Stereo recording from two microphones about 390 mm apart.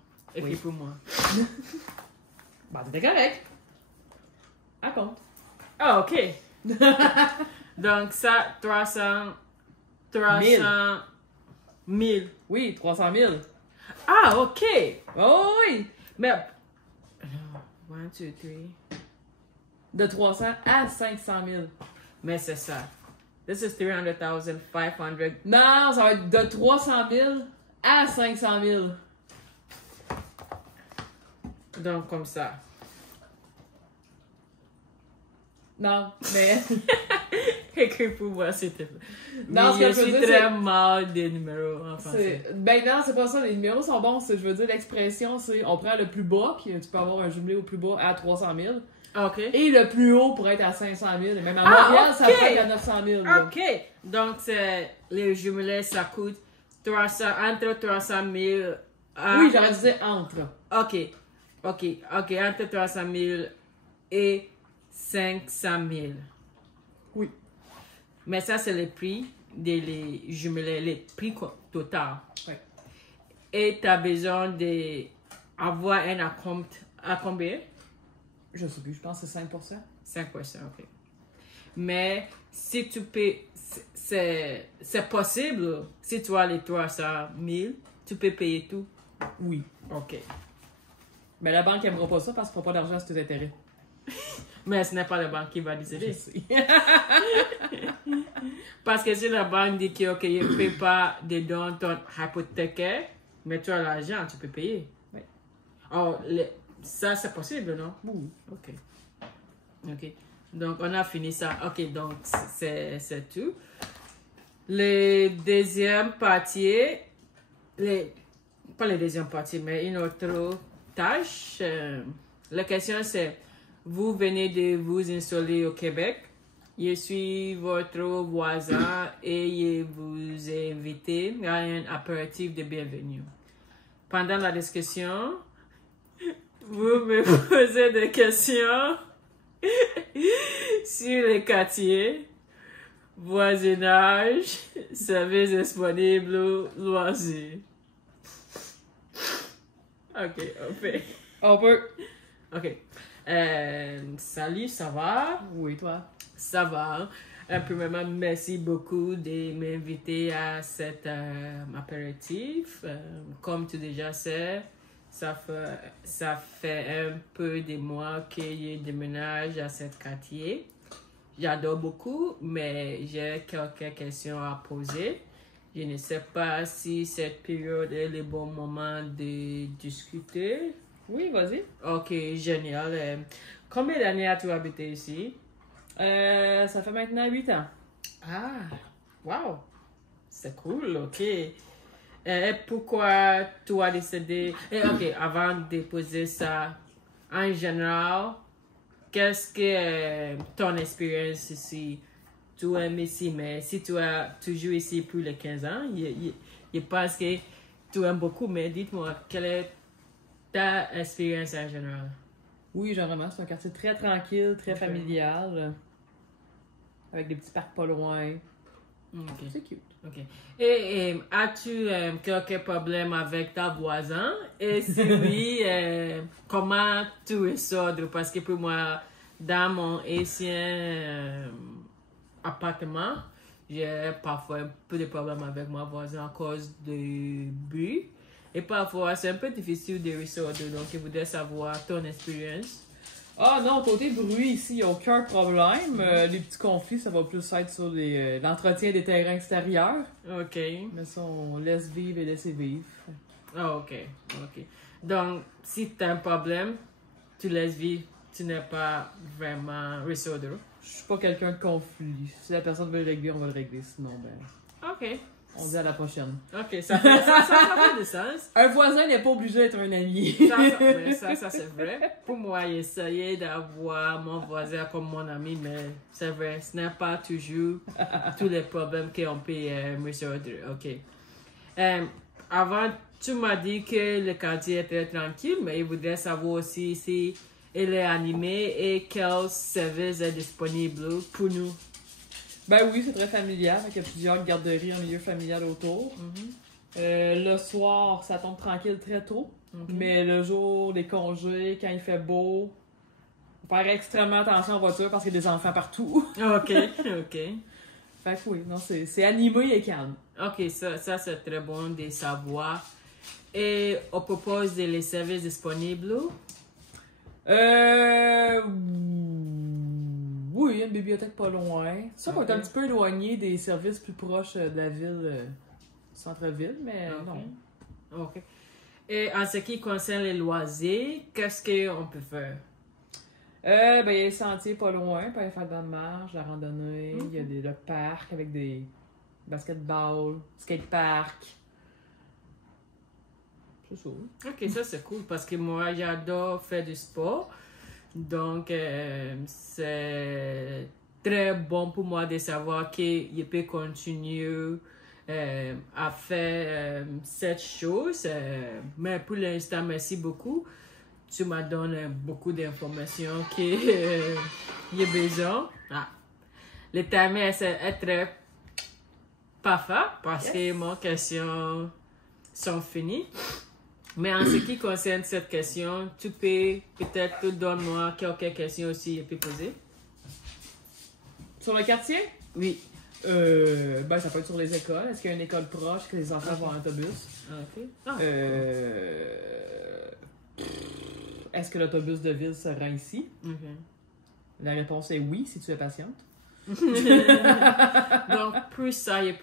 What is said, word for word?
Écris oui. pour moi. Bah, t'étais correct. Raconte. Ah, ok. Donc, ça, trois cents... trois cents mille. Oui, trois cent mille. Ah, ok. Oh, oui. Mais... un, deux, trois. De trois cents à cinq cent mille. Mais c'est ça. This is three hundred thousand five hundred. Non, ça va être de trois cent mille à cinq cent mille. Donc, comme ça. Non, mais... Écris pour moi, c'était... Non, mais ce que je, je suis très mal des numéros en français. Ben non, c'est pas ça. Les numéros sont bons. Je veux dire, l'expression, c'est... On prend le plus bas, qui, tu peux avoir un jumelé au plus bas à trois cent mille. OK. Et le plus haut pourrait être à cinq cent mille. Et même à ah, Montréal, okay. ça pourrait être à neuf cent mille. Là. OK. Donc, les jumelés, ça coûte trois cents, entre trois cent mille... À... Oui, j'aurais dit entre. OK. OK. OK. Entre trois cent mille et cinq cent mille. Oui. Mais ça, c'est le prix des les jumelés, les prix total. Oui. Et tu as besoin d'avoir un acompte à combien? Je sais plus, je pense que c'est cinq pour cent. cinq pour cent, ok. Mais si tu peux, c'est possible, si tu as les trois cent mille, tu peux payer tout? Oui. Ok. Mais la banque n'aimera pas ça parce qu'il ne fera pas d'argent sur tes intérêts. Mais ce n'est pas la banque qui va décider. Parce que si la banque dit que, ok, il ne paye pas de dons ton hypothécaire, mais tu as l'argent, tu peux payer. Oui. Oh, les... Ça, c'est possible, non? Oui. OK. OK. Donc, on a fini ça. OK, donc, c'est tout. Le deuxième partie, les, pas le deuxième partie, mais une autre tâche. Euh, la question, c'est, vous venez de vous installer au Québec. Je suis votre voisin et je vous ai invité à un apéritif de bienvenue. Pendant la discussion, vous me posez des questions sur les quartiers, voisinage, services disponibles, loisirs. Ok, on fait. On peut. Ok. Euh, salut, ça va? Oui, toi? Ça va. Euh, premièrement, merci beaucoup de m'inviter à cet euh, apéritif. Euh, comme tu déjà sais, Ça fait, ça fait un peu de mois que je déménage à ce quartier. J'adore beaucoup, mais j'ai quelques questions à poser. Je ne sais pas si cette période est le bon moment de discuter. Oui, vas-y. Ok, génial. Combien d'années as-tu habité ici? Euh, ça fait maintenant huit ans. Ah, wow! C'est cool, ok. Et pourquoi tu as décidé... Et ok, avant de poser ça, en général, qu'est-ce que euh, ton expérience ici? Tu aimes ici, mais si tu as toujours ici plus de quinze ans, je, je, je pense que tu aimes beaucoup, mais dites-moi, quelle est ta expérience en général? Oui, généralement, c'est un quartier très tranquille, très okay. familial. Avec des petits parcs pas loin. Okay. C'est cute. Ok. Et, et as-tu euh, quelques problèmes avec ta voisin? Et si oui, euh, comment tu résoudre? Parce que pour moi, dans mon ancien euh, appartement, j'ai parfois un peu de problèmes avec ma voisine à cause du bruit. Et parfois, c'est un peu difficile de résoudre. Donc, je voudrais savoir ton expérience. Ah non, côté bruit, ici, il n'y a aucun problème. Mm-hmm. euh, les petits conflits, ça va plus être sur les, euh, l'entretien des terrains extérieurs. OK. Mais ça, on laisse vivre et laisser vivre. Ah, OK. OK. Donc, si tu as un problème, tu laisses vivre, tu n'es pas vraiment résoudre. Je suis pas quelqu'un de conflit. Si la personne veut le régler, on va le régler. Sinon, ben... OK. On dit à la prochaine. OK, ça fait, ça, ça, ça fait du sens. Un voisin n'est pas obligé d'être un ami. ça, ça, ça c'est vrai. Pour moi, j'essayais d'avoir mon voisin comme mon ami, mais c'est vrai, ce n'est pas toujours tous les problèmes qu'on peut euh, résoudre. OK. Euh, avant, tu m'as dit que le quartier était tranquille, mais je voudrais savoir aussi si il est animé et quel service est disponible pour nous. Ben oui, c'est très familial. Il y a plusieurs garderies en milieu familial autour. Mm-hmm. euh, le soir, ça tombe tranquille très tôt. Okay. Mais le jour, les congés, quand il fait beau, faut faire extrêmement attention en voiture parce qu'il y a des enfants partout. OK, OK. Fait que oui, non, c'est, c'est animé et calme. OK, ça, ça c'est très bon de savoir. Et on propose les services disponibles? Euh... Oui, il y a une bibliothèque pas loin. C'est sûr okay. qu'on est un petit peu éloigné des services plus proches de la ville, euh, centre-ville, mais okay. non. OK. Et en ce qui concerne les loisirs, qu'est-ce qu'on peut faire? Euh, ben, il y a les sentiers pas loin, on peut aller faire de la marche, de la randonnée. Mm-hmm. Il y a des, le parc avec des basketball, skatepark. C'est ça. OK, ça c'est cool parce que moi, j'adore faire du sport. Donc, euh, c'est très bon pour moi de savoir que je peux continuer euh, à faire euh, cette chose. Euh, mais pour l'instant, merci beaucoup. Tu m'as donné beaucoup d'informations que euh, j'ai besoin. Ah. Le timer est, est très parfait parce yes. que mes questions sont finies. Mais en ce qui concerne cette question, tu peux peut-être donner-moi quelques questions aussi, je peux poser. Sur le quartier? Oui. Euh, ben, ça peut être sur les écoles. Est-ce qu'il y a une école proche que les enfants okay. vont en autobus? OK. Ah. Euh, est-ce que l'autobus de ville se rend ici? Okay. La réponse est oui, si tu es patiente. Donc, plus ça, il y a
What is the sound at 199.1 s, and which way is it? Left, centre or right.
Speech, centre.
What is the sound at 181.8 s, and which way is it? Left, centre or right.
Speech, centre.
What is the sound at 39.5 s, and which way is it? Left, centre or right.
Speech, right.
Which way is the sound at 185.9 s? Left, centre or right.
Centre.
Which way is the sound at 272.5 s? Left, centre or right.
Centre.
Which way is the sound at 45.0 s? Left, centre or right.
Right.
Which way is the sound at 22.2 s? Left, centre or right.
Centre.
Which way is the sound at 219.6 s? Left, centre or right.
Right.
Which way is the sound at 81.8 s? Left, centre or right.
Centre.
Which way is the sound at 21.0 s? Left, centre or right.
Right.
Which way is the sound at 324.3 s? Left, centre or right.
Right.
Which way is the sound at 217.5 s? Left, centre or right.
Right.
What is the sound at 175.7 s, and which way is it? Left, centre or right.
Speech, centre.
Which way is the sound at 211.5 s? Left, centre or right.
Centre.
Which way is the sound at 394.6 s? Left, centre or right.
Centre.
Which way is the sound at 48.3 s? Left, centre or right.
Right.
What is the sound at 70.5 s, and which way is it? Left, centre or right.
Speech, centre.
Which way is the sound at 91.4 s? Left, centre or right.
Right.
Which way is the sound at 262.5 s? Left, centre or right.
Centre.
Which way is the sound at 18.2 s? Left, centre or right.
Centre.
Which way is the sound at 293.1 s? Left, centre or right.
Centre.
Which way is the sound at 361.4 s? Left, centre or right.
Centre.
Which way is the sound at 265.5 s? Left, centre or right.
Right.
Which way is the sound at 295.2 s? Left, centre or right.
Right.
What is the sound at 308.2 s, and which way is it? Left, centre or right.
Speech, right.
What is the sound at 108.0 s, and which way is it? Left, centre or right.
Speech, right.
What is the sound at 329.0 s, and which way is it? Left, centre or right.
Speech, centre.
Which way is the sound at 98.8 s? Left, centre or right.
Centre.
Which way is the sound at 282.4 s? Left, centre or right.
Centre.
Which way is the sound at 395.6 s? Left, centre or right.
Right.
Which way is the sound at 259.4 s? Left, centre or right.
Centre.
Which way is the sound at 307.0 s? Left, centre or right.
Centre.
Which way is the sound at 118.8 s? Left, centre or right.
Centre.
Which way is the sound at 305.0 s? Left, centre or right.
Centre.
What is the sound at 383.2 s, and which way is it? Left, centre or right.
Speech, right.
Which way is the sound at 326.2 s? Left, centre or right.
Right.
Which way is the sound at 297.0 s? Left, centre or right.
Centre.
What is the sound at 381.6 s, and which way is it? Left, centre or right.
Speech, right.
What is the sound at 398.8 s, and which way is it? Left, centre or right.
Speech, centre.